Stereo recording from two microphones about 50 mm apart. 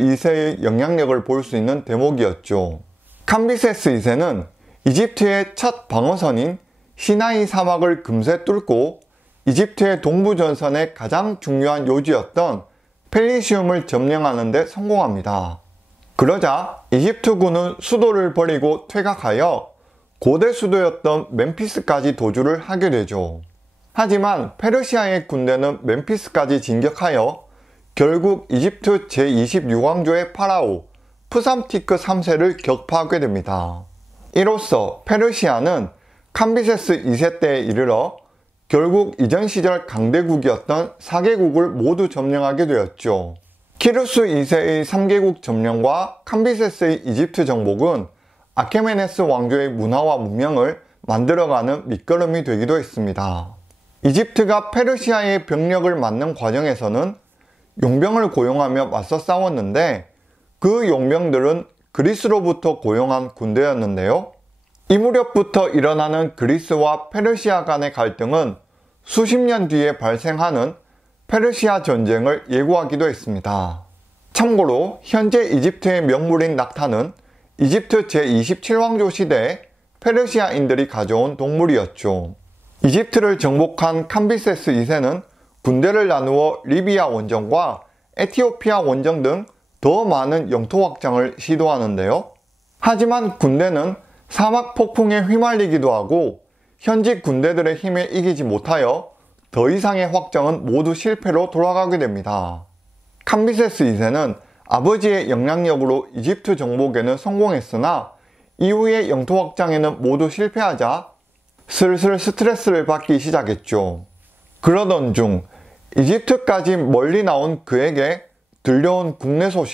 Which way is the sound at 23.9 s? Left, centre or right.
Centre.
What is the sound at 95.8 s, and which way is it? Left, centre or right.
Speech, centre.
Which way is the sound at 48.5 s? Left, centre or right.
Centre.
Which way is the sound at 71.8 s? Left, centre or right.
Centre.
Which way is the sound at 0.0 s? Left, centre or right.
Centre.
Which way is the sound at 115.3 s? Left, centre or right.
Centre.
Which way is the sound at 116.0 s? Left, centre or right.
Centre.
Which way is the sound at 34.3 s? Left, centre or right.
Centre.